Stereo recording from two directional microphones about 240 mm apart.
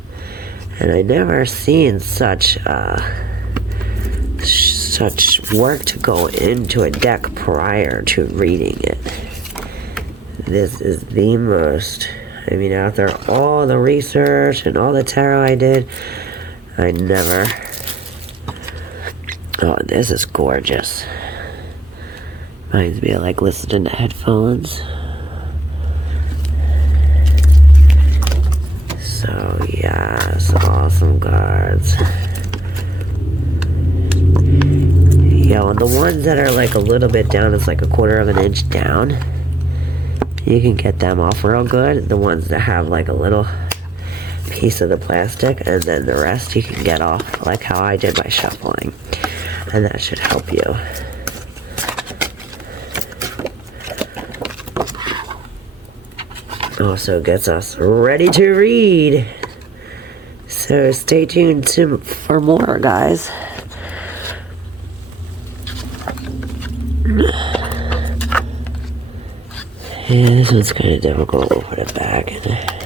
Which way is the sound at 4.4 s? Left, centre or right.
Right.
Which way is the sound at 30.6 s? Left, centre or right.
Right.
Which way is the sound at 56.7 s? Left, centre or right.
Right.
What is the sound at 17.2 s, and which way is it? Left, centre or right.
Speech, right.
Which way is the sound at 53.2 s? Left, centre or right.
Centre.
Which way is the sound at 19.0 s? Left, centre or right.
Right.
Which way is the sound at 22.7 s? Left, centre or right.
Right.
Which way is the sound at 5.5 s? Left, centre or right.
Right.